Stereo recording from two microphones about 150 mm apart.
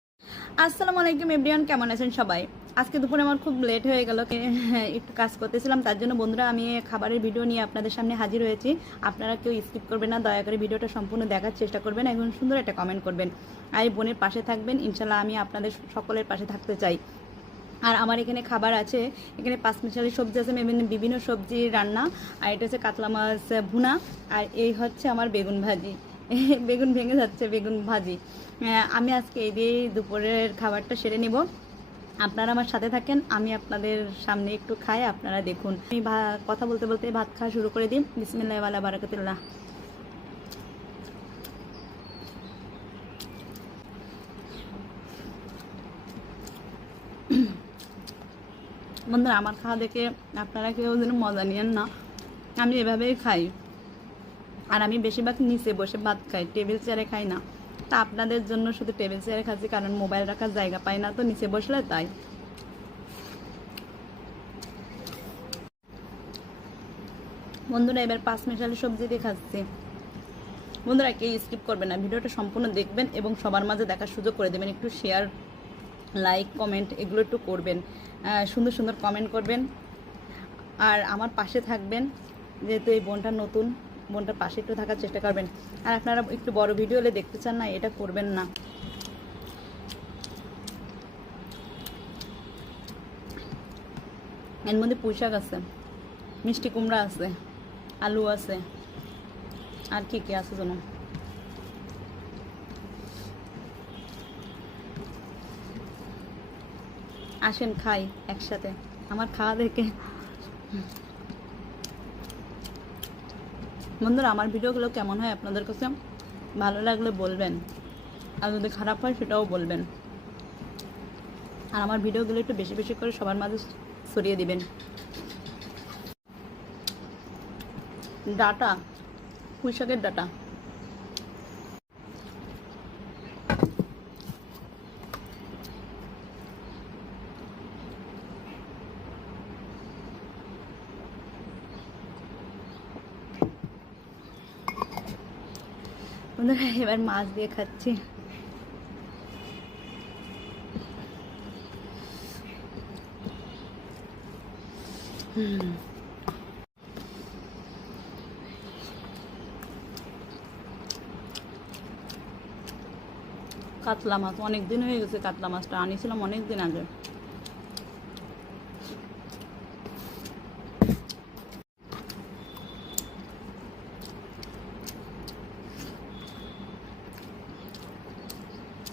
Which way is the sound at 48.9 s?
20° right (ahead or behind).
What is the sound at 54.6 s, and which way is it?
A woman's voice, 15° right (ahead or behind).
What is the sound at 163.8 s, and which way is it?
A woman's voice, 20° right (ahead or behind).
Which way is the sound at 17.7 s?
20° right (ahead or behind).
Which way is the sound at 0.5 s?
20° right (ahead or behind).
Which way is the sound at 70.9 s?
20° right (ahead or behind).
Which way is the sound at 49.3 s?
20° right (ahead or behind).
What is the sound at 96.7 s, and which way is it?
A woman's voice, 20° right (ahead or behind).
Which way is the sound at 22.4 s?
20° right (ahead or behind).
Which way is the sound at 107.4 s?
20° right (ahead or behind).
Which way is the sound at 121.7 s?
20° right (ahead or behind).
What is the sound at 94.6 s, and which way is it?
A woman's voice, 20° right (ahead or behind).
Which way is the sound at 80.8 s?
20° right (ahead or behind).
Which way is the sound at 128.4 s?
20° right (ahead or behind).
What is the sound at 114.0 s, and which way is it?
A woman's voice, 20° right (ahead or behind).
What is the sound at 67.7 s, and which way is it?
Speech, 20° right (ahead or behind).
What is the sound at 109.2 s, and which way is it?
A woman's voice, 20° right (ahead or behind).